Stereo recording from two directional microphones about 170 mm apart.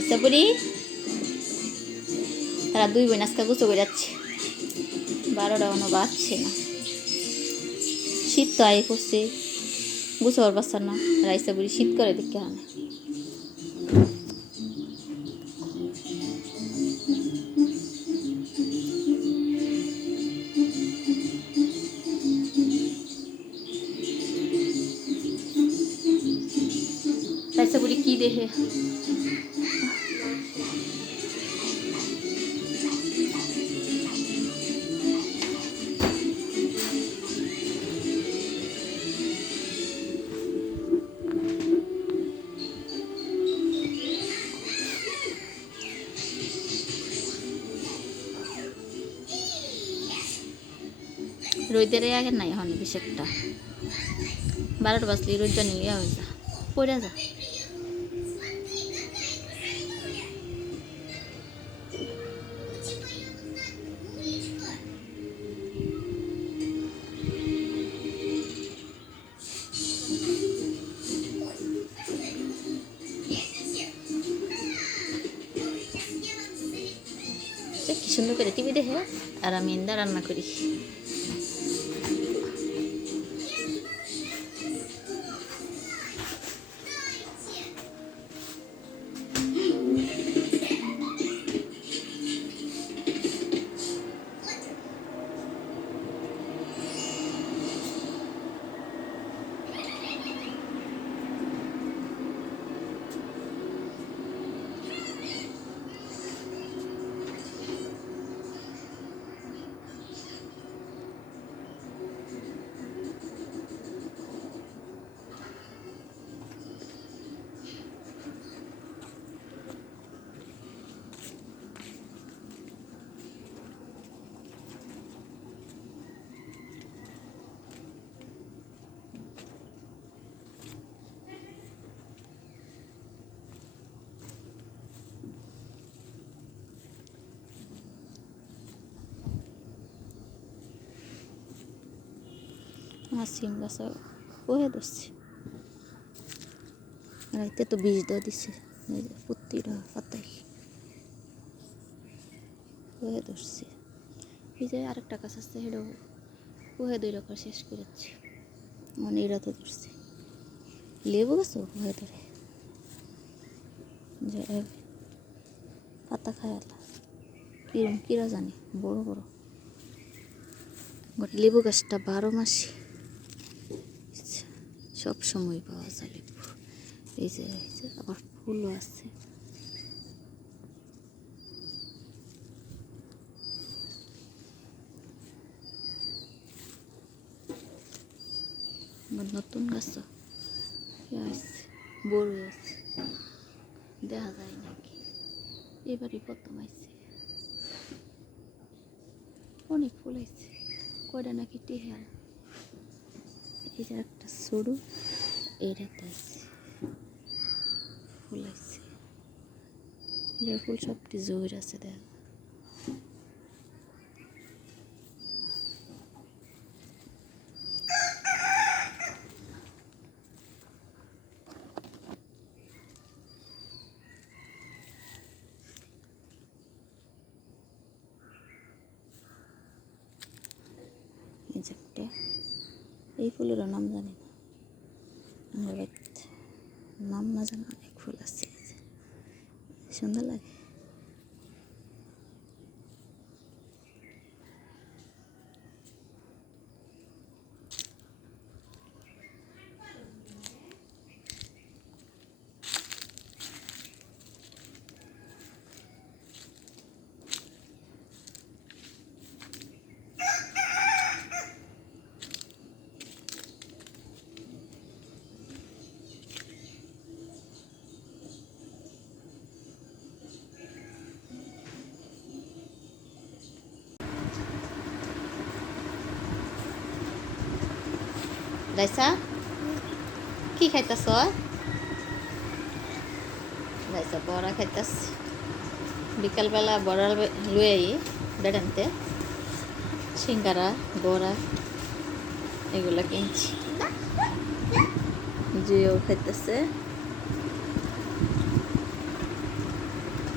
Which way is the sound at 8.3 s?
Centre (ahead or behind).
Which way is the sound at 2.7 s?
Centre (ahead or behind).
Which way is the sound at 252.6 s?
Centre (ahead or behind).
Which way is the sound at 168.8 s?
10° left (ahead or behind).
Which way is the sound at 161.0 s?
Centre (ahead or behind).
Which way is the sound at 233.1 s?
10° right (ahead or behind).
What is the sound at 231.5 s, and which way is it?
Whispering, 15° right (ahead or behind).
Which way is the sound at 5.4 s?
Centre (ahead or behind).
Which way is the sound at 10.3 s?
Centre (ahead or behind).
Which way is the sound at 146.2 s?
5° right (ahead or behind).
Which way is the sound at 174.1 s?
5° left (ahead or behind).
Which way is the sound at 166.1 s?
5° right (ahead or behind).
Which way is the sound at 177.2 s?
15° left (ahead or behind).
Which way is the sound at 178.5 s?
15° right (ahead or behind).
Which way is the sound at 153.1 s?
Centre (ahead or behind).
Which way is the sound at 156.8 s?
Centre (ahead or behind).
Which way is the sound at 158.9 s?
20° right (ahead or behind).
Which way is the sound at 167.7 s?
Centre (ahead or behind).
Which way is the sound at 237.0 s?
Centre (ahead or behind).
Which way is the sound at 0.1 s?
Centre (ahead or behind).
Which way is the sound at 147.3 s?
10° right (ahead or behind).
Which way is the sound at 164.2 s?
5° right (ahead or behind).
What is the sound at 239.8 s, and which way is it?
Speech, 5° right (ahead or behind).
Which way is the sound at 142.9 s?
Centre (ahead or behind).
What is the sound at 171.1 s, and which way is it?
Speech, centre (ahead or behind).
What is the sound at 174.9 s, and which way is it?
Speech, 5° left (ahead or behind).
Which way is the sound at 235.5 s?
5° right (ahead or behind).